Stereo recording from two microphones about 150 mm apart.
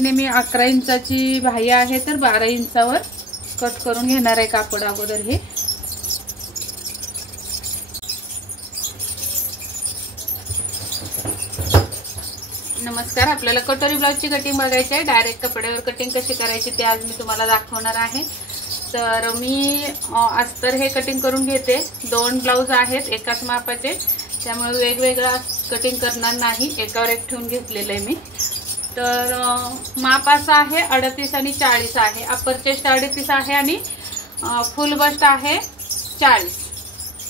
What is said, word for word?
मी अकरा इंचाची बाह्य आहे तर बारा इंचावर कट करून घेणार आहे कापड अगोदर हे. नमस्कार, आपल्याला कटोरी ब्लाउजची कटिंग बघायची आहे. डायरेक्ट कपड्यावर कटिंग कशी करायची ते आज मी तुम्हाला दाखवणार आहे. तर मी अस्तर हे कटिंग करून घेते. दोन ब्लाउज आहेत एकाच मापाचे, त्यामुळे वेगवेगळा कटिंग करणार नाही, एकावर एक ठेवून घेतलेलं आहे मी. तर माप असं आहे अडतीस आणि चाळीस आहे. अपर चेस्ट अडतीस आहे आणि फुल बस्ट आहे चाळीस.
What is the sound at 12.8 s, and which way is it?
Speech, 15° left (ahead or behind).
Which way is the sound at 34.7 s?
30° left (ahead or behind).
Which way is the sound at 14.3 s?
20° left (ahead or behind).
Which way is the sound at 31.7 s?
35° left (ahead or behind).